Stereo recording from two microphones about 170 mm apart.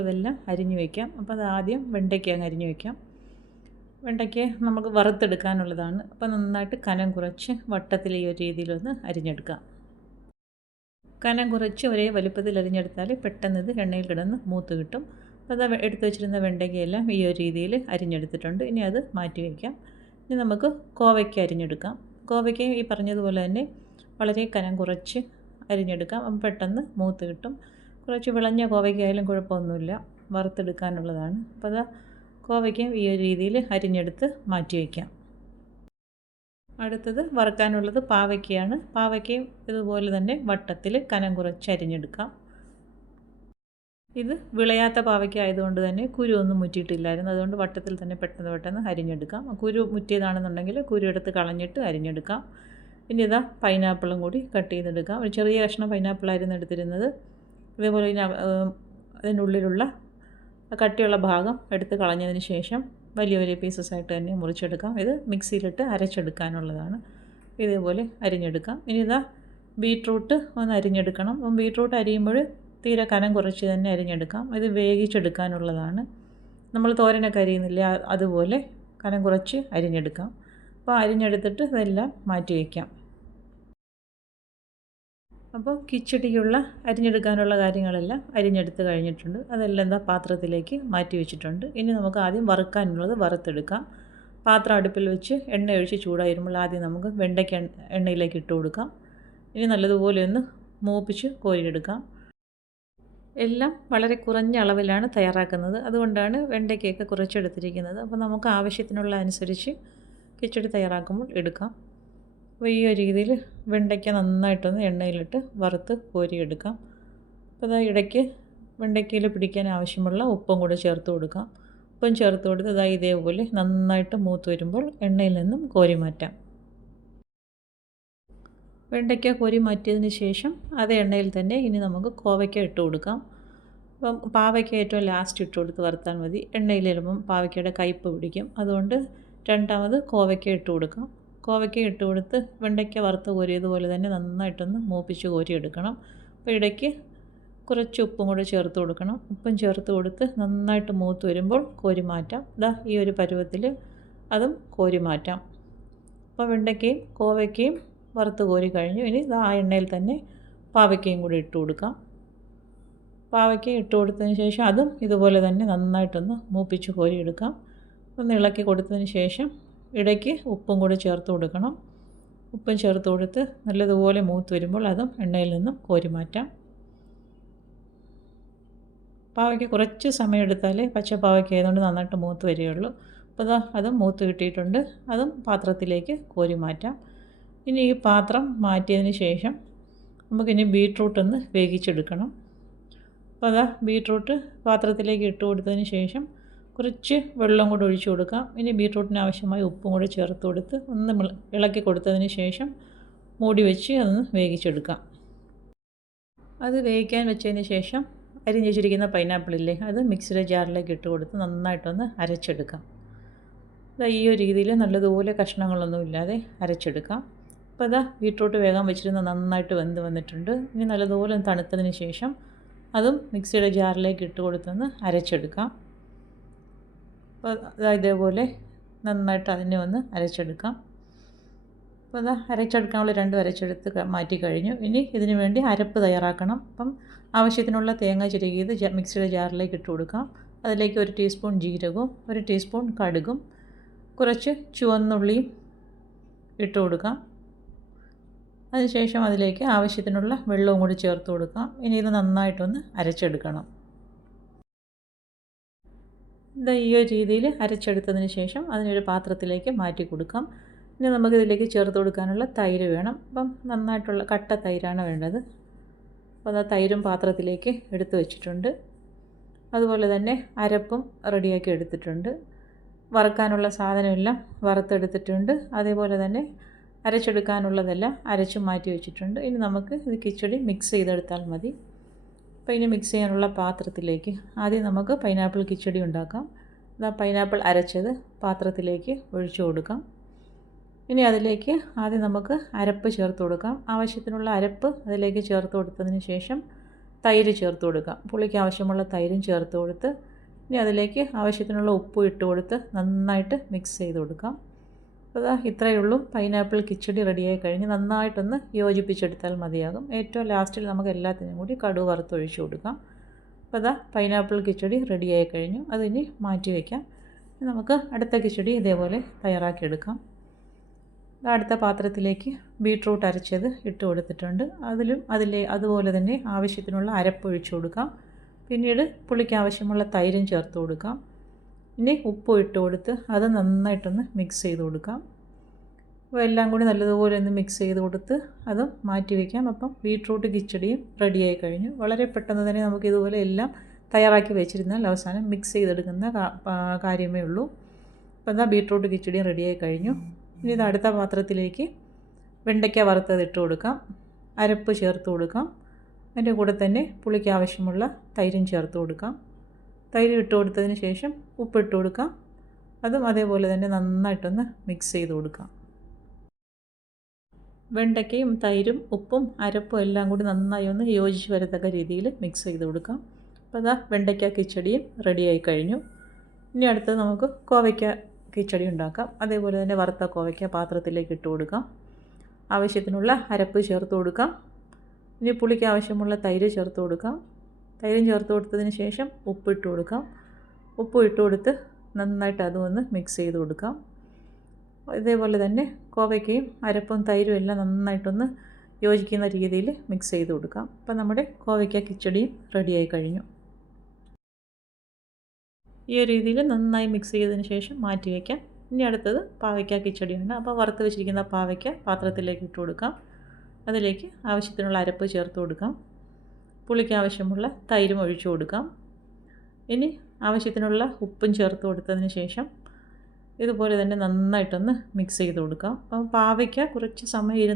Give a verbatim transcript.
അതെല്ലാം അരിഞ്ഞു വയ്ക്കാം. അപ്പോൾ അത് ആദ്യം വെണ്ടയ്ക്ക അങ്ങ് അരിഞ്ഞു വയ്ക്കാം. വെണ്ടയ്ക്ക നമുക്ക് വറുത്തെടുക്കാനുള്ളതാണ്. അപ്പോൾ നന്നായിട്ട് കനം കുറച്ച് വട്ടത്തിൽ ഈ ഒരു രീതിയിലൊന്ന് അരിഞ്ഞെടുക്കാം. കനം കുറച്ച് ഒരേ വലുപ്പത്തിൽ അരിഞ്ഞെടുത്താൽ പെട്ടെന്ന് ഇത് എണ്ണയിൽ കിടന്ന് മൂത്ത് കിട്ടും. അപ്പോൾ അത് എടുത്ത് വെച്ചിരുന്ന വെണ്ടയ്ക്കയെല്ലാം ഈ ഒരു രീതിയിൽ അരിഞ്ഞെടുത്തിട്ടുണ്ട്. ഇനി അത് മാറ്റി വയ്ക്കാം. ഇനി നമുക്ക് കോവയ്ക്ക അരിഞ്ഞെടുക്കാം. കോവയ്ക്ക ഈ പറഞ്ഞതുപോലെ തന്നെ വളരെ കനം കുറച്ച് അരിഞ്ഞെടുക്കാം. അപ്പം പെട്ടെന്ന് മൂത്ത് കിട്ടും. കുറച്ച് വിളഞ്ഞ കോവയ്ക്കായാലും കുഴപ്പമൊന്നുമില്ല, വറുത്തെടുക്കാനുള്ളതാണ്. അപ്പോൾ അത് കോവയ്ക്ക ഈ ഒരു രീതിയിൽ അരിഞ്ഞെടുത്ത് മാറ്റി വയ്ക്കാം. അടുത്തത് വറുക്കാനുള്ളത് പാവയ്ക്കയാണ്. പാവയ്ക്കയും ഇതുപോലെ തന്നെ വട്ടത്തിൽ കനം കുറച്ച് അരിഞ്ഞെടുക്കാം. ഇത് വിളയാത്ത പാവയ്ക്ക ആയതുകൊണ്ട് തന്നെ കുരു ഒന്നും മുറ്റിയിട്ടില്ലായിരുന്നു. അതുകൊണ്ട് വട്ടത്തിൽ തന്നെ പെട്ടെന്ന് പെട്ടെന്ന് അരിഞ്ഞെടുക്കാം. കുരു മുറ്റിയതാണെന്നുണ്ടെങ്കിൽ കുരു എടുത്ത് കളഞ്ഞിട്ട് അരിഞ്ഞെടുക്കാം. ഇനി ഇതാ പൈനാപ്പിളും കൂടി കട്ട് ചെയ്തെടുക്കാം. ഒരു ചെറിയ കഷ്ണം പൈനാപ്പിളായിരുന്നു എടുത്തിരുന്നത്. ഇതേപോലെ ഇനി അതിൻ്റെ ഉള്ളിലുള്ള കട്ടിയുള്ള ഭാഗം എടുത്ത് കളഞ്ഞതിന് ശേഷം വലിയ വലിയ പീസസ് ആയിട്ട് തന്നെ മുറിച്ചെടുക്കാം. ഇത് മിക്സിയിലിട്ട് അരച്ചെടുക്കാനുള്ളതാണ്. ഇതേപോലെ അരിഞ്ഞെടുക്കാം. ഇനി ഇതാ ബീട്രൂട്ട് ഒന്ന് അരിഞ്ഞെടുക്കണം. അപ്പം ബീട്രൂട്ട് അരിയുമ്പോൾ തീരെ കനം കുറച്ച് തന്നെ അരിഞ്ഞെടുക്കാം. ഇത് വേവിച്ചെടുക്കാനുള്ളതാണ്. നമ്മൾ തോരനൊക്കെ അരിയുന്നില്ല, അതുപോലെ കനം കുറച്ച് അരിഞ്ഞെടുക്കാം. അപ്പോൾ അരിഞ്ഞെടുത്തിട്ട് ഇതെല്ലാം മാറ്റി വയ്ക്കാം. അപ്പോൾ കിച്ചടിക്കുള്ള അരിഞ്ഞെടുക്കാനുള്ള കാര്യങ്ങളെല്ലാം അരിഞ്ഞെടുത്ത് കഴിഞ്ഞിട്ടുണ്ട്. അതെല്ലാം എന്താ പാത്രത്തിലേക്ക് മാറ്റി വെച്ചിട്ടുണ്ട്. ഇനി നമുക്ക് ആദ്യം വറുക്കാനുള്ളത് വറുത്തെടുക്കാം. പാത്രം അടുപ്പിൽ വെച്ച് എണ്ണ ഒഴിച്ച് ചൂടായിരുമ്പോൾ ആദ്യം നമുക്ക് വെണ്ടയ്ക്ക എണ്ണയിലേക്ക് ഇട്ട് കൊടുക്കാം. ഇനി നല്ലതുപോലെ ഒന്ന് മൂപ്പിച്ച് കോരിയെടുക്കാം. എല്ലാം വളരെ കുറഞ്ഞ അളവിലാണ് തയ്യാറാക്കുന്നത്. അതുകൊണ്ടാണ് വെണ്ടയ്ക്കയൊക്കെ കുറച്ചെടുത്തിരിക്കുന്നത്. അപ്പോൾ നമുക്ക് ആവശ്യത്തിനുള്ള അനുസരിച്ച് കിച്ചടി തയ്യാറാക്കുമ്പോൾ എടുക്കാം. അപ്പോൾ ഈ ഒരു രീതിയിൽ വെണ്ടയ്ക്ക നന്നായിട്ടൊന്ന് എണ്ണയിലിട്ട് വറുത്ത് കോരിയെടുക്കാം. അപ്പോൾ അതാ ഇടയ്ക്ക് വെണ്ടയ്ക്കയിൽ പിടിക്കാൻ ആവശ്യമുള്ള ഉപ്പും കൂടെ ചേർത്ത് കൊടുക്കാം. ഉപ്പും ചേർത്ത് കൊടുത്ത് അതാ ഇതേപോലെ നന്നായിട്ട് മൂത്ത് വരുമ്പോൾ എണ്ണയിൽ നിന്നും കോരി മാറ്റാം. വെണ്ടയ്ക്ക കോരി മാറ്റിയതിന് ശേഷം അതേ എണ്ണയിൽ തന്നെ ഇനി നമുക്ക് കോവയ്ക്ക ഇട്ട് കൊടുക്കാം. അപ്പം പാവയ്ക്ക ഏറ്റവും ലാസ്റ്റ് ഇട്ട് കൊടുത്ത് വറുത്താൽ മതി. എണ്ണയിൽ ഇടുമ്പം പാവയ്ക്കയുടെ കയ്പ്പ് പിടിക്കും. അതുകൊണ്ട് രണ്ടാമത് കോവയ്ക്ക ഇട്ട് കൊടുക്കാം. കോവയ്ക്ക ഇട്ട് കൊടുത്ത് വെണ്ടയ്ക്ക വറുത്ത് കോരിയതുപോലെ തന്നെ നന്നായിട്ടൊന്ന് മൂപ്പിച്ച് കോരിയെടുക്കണം. അപ്പോൾ ഇടയ്ക്ക് കുറച്ച് ഉപ്പും കൂടെ ചേർത്ത് കൊടുക്കണം. ഉപ്പും ചേർത്ത് കൊടുത്ത് നന്നായിട്ട് മൂത്ത് വരുമ്പോൾ കോരി മാറ്റാം. ഇതാ ഈ ഒരു പരുവത്തിൽ അതും കോരി മാറ്റാം. അപ്പോൾ വെണ്ടയ്ക്കയും കോവയ്ക്കയും വറുത്ത് കോരി കഴിഞ്ഞു. ഇനി ആ എണ്ണയിൽ തന്നെ പാവയ്ക്കയും കൂടി ഇട്ട് കൊടുക്കാം. പാവയ്ക്ക ഇട്ട് കൊടുത്തതിന് ശേഷം അതും ഇതുപോലെ തന്നെ നന്നായിട്ടൊന്ന് മൂപ്പിച്ച് കോരിയെടുക്കാം. ഒന്ന് ഇളക്കി കൊടുത്തതിന് ശേഷം ഇടയ്ക്ക് ഉപ്പും കൂടി ചേർത്ത് കൊടുക്കണം. ഉപ്പും ചേർത്ത് കൊടുത്ത് നല്ലതുപോലെ മൂത്ത് വരുമ്പോൾ അതും എണ്ണയിൽ നിന്നും കോരി മാറ്റാം. പാവയ്ക്ക കുറച്ച് സമയം എടുത്താലേ പച്ച പാവയ്ക്ക ആയതുകൊണ്ട് നന്നായിട്ട് മൂത്ത് വരികയുള്ളൂ. അപ്പോൾ ഇതാ അതും മൂത്ത് കിട്ടിയിട്ടുണ്ട്. അതും പാത്രത്തിലേക്ക് കോരി മാറ്റാം. ഇനി ഈ പാത്രം മാറ്റിയതിന് ശേഷം നമുക്കിനി ബീട്രൂട്ടൊന്ന് വേവിച്ചെടുക്കണം. അപ്പോൾ അതാ ബീട്രൂട്ട് പാത്രത്തിലേക്ക് ഇട്ട് കൊടുത്തതിന് ശേഷം കുറച്ച് വെള്ളം കൂടി ഒഴിച്ചു കൊടുക്കാം. ഇനി ബീട്രൂട്ടിന് ആവശ്യമായ ഉപ്പും കൂടി ചേർത്ത് കൊടുത്ത് ഒന്ന് ഇളക്കി കൊടുത്തതിന് ശേഷം മൂടി വെച്ച് അതൊന്ന് വേവിച്ചെടുക്കാം. അത് വേവിക്കാൻ വെച്ചതിന് ശേഷം അരിഞ്ഞ് വെച്ചിരിക്കുന്ന പൈനാപ്പിളില്ലേ, അത് മിക്സിയുടെ ജാറിലേക്ക് ഇട്ട് കൊടുത്ത് നന്നായിട്ടൊന്ന് അരച്ചെടുക്കാം. ഈ ഒരു രീതിയിൽ നല്ലതുപോലെ കഷ്ണങ്ങളൊന്നും ഇല്ലാതെ അരച്ചെടുക്കാം. അപ്പോൾ അതാ ബീട്രൂട്ട് വേഗം വെച്ചിരുന്ന് നന്നായിട്ട് വെന്ത് വന്നിട്ടുണ്ട്. ഇനി നല്ലതുപോലെ തണുത്തതിന് ശേഷം അതും മിക്സിയുടെ ജാറിലേക്ക് ഇട്ട് കൊടുത്തൊന്ന് അരച്ചെടുക്കാം. അപ്പോൾ ഇതേപോലെ നന്നായിട്ട് അതിനെ ഒന്ന് അരച്ചെടുക്കാം. അപ്പോൾ അത് അരച്ചെടുക്കാനുള്ള രണ്ട് അരച്ചെടുത്ത് മാറ്റി കഴിഞ്ഞു. ഇനി ഇതിന് വേണ്ടി അരപ്പ് തയ്യാറാക്കണം. അപ്പം ആവശ്യത്തിനുള്ള തേങ്ങ ചിരകിയത് മിക്സിയുടെ ജാറിലേക്ക് ഇട്ട് കൊടുക്കാം. അതിലേക്ക് ഒരു ടീസ്പൂൺ ജീരകവും ഒരു ടീസ്പൂൺ കടുകും കുറച്ച് ചുവന്നുള്ളിയും ഇട്ട് കൊടുക്കാം. അതിനുശേഷം അതിലേക്ക് ആവശ്യത്തിനുള്ള വെള്ളവും കൂടി ചേർത്ത് കൊടുക്കാം. ഇനി ഇത് നന്നായിട്ടൊന്ന് അരച്ചെടുക്കണം. ഇത് ഈ ഒരു രീതിയിൽ അരച്ചെടുത്തതിന് ശേഷം അതിനൊരു പാത്രത്തിലേക്ക് മാറ്റി കൊടുക്കാം. ഇനി നമുക്കിതിലേക്ക് ചേർത്ത് കൊടുക്കാനുള്ള തൈര് വേണം. അപ്പം നന്നായിട്ടുള്ള കട്ട തൈരാണ് വേണ്ടത്. അപ്പോൾ ആ തൈരും പാത്രത്തിലേക്ക് എടുത്തു വെച്ചിട്ടുണ്ട്. അതുപോലെ തന്നെ അരപ്പും റെഡിയാക്കി എടുത്തിട്ടുണ്ട്. വറുക്കാനുള്ള സാധനമെല്ലാം വറുത്തെടുത്തിട്ടുണ്ട്. അതേപോലെ തന്നെ അരച്ചെടുക്കാനുള്ളതെല്ലാം അരച്ച് മാറ്റി വെച്ചിട്ടുണ്ട്. ഇനി നമുക്ക് ഇത് കിച്ചടി മിക്സ് ചെയ്തെടുത്താൽ മതി. അപ്പോൾ ഇനി മിക്സ് ചെയ്യാനുള്ള പാത്രത്തിലേക്ക് ആദ്യം നമുക്ക് പൈനാപ്പിൾ കിച്ചടി ഉണ്ടാക്കാം. അതാ പൈനാപ്പിൾ അരച്ചത് പാത്രത്തിലേക്ക് ഒഴിച്ചു കൊടുക്കാം. ഇനി അതിലേക്ക് ആദ്യം നമുക്ക് അരപ്പ് ചേർത്ത് കൊടുക്കാം. ആവശ്യത്തിനുള്ള അരപ്പ് അതിലേക്ക് ചേർത്ത് കൊടുത്തതിന് ശേഷം തൈര് ചേർത്ത് കൊടുക്കാം. പുളിക്ക് ആവശ്യമുള്ള തൈരും ചേർത്ത് കൊടുത്ത് ഇനി അതിലേക്ക് ആവശ്യത്തിനുള്ള ഉപ്പ് ഇട്ട് കൊടുത്ത് നന്നായിട്ട് മിക്സ് ചെയ്ത് കൊടുക്കാം. അപ്പോൾ ഇത്രയേ ഉള്ളൂ. പൈനാപ്പിൾ കിച്ചടി റെഡിയായി കഴിഞ്ഞ് നന്നായിട്ടൊന്ന് യോജിപ്പിച്ചെടുത്താൽ മതിയാകും. ഏറ്റവും ലാസ്റ്റിൽ നമുക്ക് എല്ലാത്തിനും കൂടി കടുക് വറുത്തൊഴിച്ച് കൊടുക്കാം. അപ്പോൾ അതാ പൈനാപ്പിൾ കിച്ചടി റെഡിയായി കഴിഞ്ഞു. അതിനി മാറ്റി വയ്ക്കാം. നമുക്ക് അടുത്ത കിച്ചടി ഇതേപോലെ തയ്യാറാക്കിയെടുക്കാം. അടുത്ത പാത്രത്തിലേക്ക് ബീട്രൂട്ട് അരച്ചത് ഇട്ട് കൊടുത്തിട്ടുണ്ട്. അതിലും അതിലെ അതുപോലെ തന്നെ ആവശ്യത്തിനുള്ള അരപ്പൊഴിച്ച് കൊടുക്കാം. പിന്നീട് പുളിക്ക് ആവശ്യമുള്ള തൈരും ചേർത്ത് കൊടുക്കാം. ഇനി ഉപ്പ് ഇട്ട് കൊടുത്ത് അത് നന്നായിട്ടൊന്ന് മിക്സ് ചെയ്ത് കൊടുക്കാം. അപ്പോൾ എല്ലാം കൂടി നല്ലതുപോലെ ഒന്ന് മിക്സ് ചെയ്ത് കൊടുത്ത് അതും മാറ്റി വയ്ക്കാം. അപ്പം ബീട്രൂട്ട് കിച്ചടിയും റെഡിയായി കഴിഞ്ഞു. വളരെ പെട്ടെന്ന് തന്നെ നമുക്ക് ഇതുപോലെ എല്ലാം തയ്യാറാക്കി വെച്ചിരുന്നാൽ അവസാനം മിക്സ് ചെയ്തെടുക്കുന്ന കാര്യമേ ഉള്ളൂ. അപ്പോൾ എന്താ ബീട്രൂട്ട് കിച്ചടിയും റെഡിയായി കഴിഞ്ഞു. ഇനി ഇത് അടുത്ത പാത്രത്തിലേക്ക് വെണ്ടയ്ക്ക വറുത്തത് ഇട്ട് കൊടുക്കാം. അരപ്പ് ചേർത്ത് കൊടുക്കാം. അതിൻ്റെ കൂടെ തന്നെ പുളിക്ക് ആവശ്യമുള്ള തൈരും ചേർത്ത് കൊടുക്കാം. തൈര് ഇട്ട് കൊടുത്തതിന് ശേഷം ഉപ്പിട്ട് കൊടുക്കാം. അതും അതേപോലെ തന്നെ നന്നായിട്ടൊന്ന് മിക്സ് ചെയ്ത് കൊടുക്കാം. വെണ്ടയ്ക്കയും തൈരും ഉപ്പും അരപ്പും എല്ലാം കൂടി നന്നായി ഒന്ന് യോജിച്ച് വരത്തക്ക രീതിയിൽ മിക്സ് ചെയ്ത് കൊടുക്കാം. അപ്പോൾ അതാ വെണ്ടയ്ക്ക കിച്ചടിയും റെഡിയായി കഴിഞ്ഞു. ഇനി അടുത്തത് നമുക്ക് കോവയ്ക്ക കിച്ചടി ഉണ്ടാക്കാം. അതേപോലെ തന്നെ വറുത്ത കോവയ്ക്ക പാത്രത്തിലേക്ക് ഇട്ട് കൊടുക്കാം. ആവശ്യത്തിനുള്ള അരപ്പ് ചേർത്ത് കൊടുക്കാം. ഇനി പുളിക്ക് ആവശ്യമുള്ള തൈര് ചേർത്ത് കൊടുക്കാം. തൈരും ചേർത്ത് കൊടുത്തതിന് ശേഷം ഉപ്പിട്ട് കൊടുക്കാം. ഉപ്പ് ഇട്ട് കൊടുത്ത് നന്നായിട്ട് അതുമൊന്ന് മിക്സ് ചെയ്ത് കൊടുക്കാം. ഇതേപോലെ തന്നെ കോവയ്ക്കയും അരപ്പും തൈരും എല്ലാം നന്നായിട്ടൊന്ന് യോജിക്കുന്ന രീതിയിൽ മിക്സ് ചെയ്ത് കൊടുക്കാം. അപ്പോൾ നമ്മുടെ കോവയ്ക്ക കിച്ചടിയും റെഡിയായി കഴിഞ്ഞു. ഈ ഒരു രീതിയിൽ നന്നായി മിക്സ് ചെയ്തതിന് ശേഷം മാറ്റി വയ്ക്കാം. ഇനി അടുത്തത് പാവയ്ക്ക കിച്ചടിയുണ്ട്. അപ്പോൾ വറുത്ത് വെച്ചിരിക്കുന്ന പാവയ്ക്ക പാത്രത്തിലേക്ക് ഇട്ട് കൊടുക്കാം. അതിലേക്ക് ആവശ്യത്തിനുള്ള അരപ്പ് ചേർത്ത് കൊടുക്കാം. പുളിക്ക് ആവശ്യമുള്ള തൈരും ഒഴിച്ചു കൊടുക്കാം. ഇനി ആവശ്യത്തിനുള്ള ഉപ്പും ചേർത്ത് കൊടുത്തതിന് ശേഷം ഇതുപോലെ തന്നെ നന്നായിട്ടൊന്ന് മിക്സ് ചെയ്ത് കൊടുക്കാം. അപ്പോൾ പാവയ്ക്ക കുറച്ച് സമയം ഇരുന്ന്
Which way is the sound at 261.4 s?
25° right (ahead or behind).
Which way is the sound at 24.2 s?
40° right (ahead or behind).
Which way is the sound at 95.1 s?
40° right (ahead or behind).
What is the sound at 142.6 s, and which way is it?
Speech, 45° right (ahead or behind).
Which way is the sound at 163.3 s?
45° right (ahead or behind).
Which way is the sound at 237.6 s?
20° right (ahead or behind).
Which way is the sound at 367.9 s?
30° right (ahead or behind).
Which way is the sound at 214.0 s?
40° right (ahead or behind).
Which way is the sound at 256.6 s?
30° right (ahead or behind).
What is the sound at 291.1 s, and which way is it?
A woman's voice, 25° right (ahead or behind).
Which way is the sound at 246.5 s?
25° right (ahead or behind).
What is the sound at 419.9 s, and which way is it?
A woman's voice, 30° right (ahead or behind).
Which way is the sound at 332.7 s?
25° right (ahead or behind).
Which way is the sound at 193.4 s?
40° right (ahead or behind).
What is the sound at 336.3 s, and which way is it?
A woman's voice, 20° right (ahead or behind).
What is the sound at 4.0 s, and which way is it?
A woman's voice, 35° right (ahead or behind).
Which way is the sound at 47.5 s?
40° right (ahead or behind).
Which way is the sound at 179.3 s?
40° right (ahead or behind).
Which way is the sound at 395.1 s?
20° right (ahead or behind).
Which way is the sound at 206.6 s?
55° right (ahead or behind).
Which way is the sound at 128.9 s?
55° right (ahead or behind).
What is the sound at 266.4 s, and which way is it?
A woman's voice, 25° right (ahead or behind).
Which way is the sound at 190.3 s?
45° right (ahead or behind).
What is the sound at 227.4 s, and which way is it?
A woman's voice, 30° right (ahead or behind).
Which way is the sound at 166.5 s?
45° right (ahead or behind).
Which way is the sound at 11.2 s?
45° right (ahead or behind).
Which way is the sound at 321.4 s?
20° right (ahead or behind).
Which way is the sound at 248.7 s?
20° right (ahead or behind).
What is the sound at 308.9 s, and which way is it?
A woman's voice, 20° right (ahead or behind).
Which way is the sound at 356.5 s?
20° right (ahead or behind).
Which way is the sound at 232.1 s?
25° right (ahead or behind).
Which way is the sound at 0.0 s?
40° right (ahead or behind).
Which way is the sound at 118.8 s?
45° right (ahead or behind).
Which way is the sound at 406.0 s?
35° right (ahead or behind).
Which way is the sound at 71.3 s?
30° right (ahead or behind).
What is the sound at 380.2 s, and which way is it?
A woman's voice, 15° right (ahead or behind).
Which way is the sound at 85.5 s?
50° right (ahead or behind).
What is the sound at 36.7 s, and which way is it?
Speech, 45° right (ahead or behind).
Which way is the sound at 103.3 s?
60° right (ahead or behind).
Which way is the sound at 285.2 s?
25° right (ahead or behind).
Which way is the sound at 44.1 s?
40° right (ahead or behind).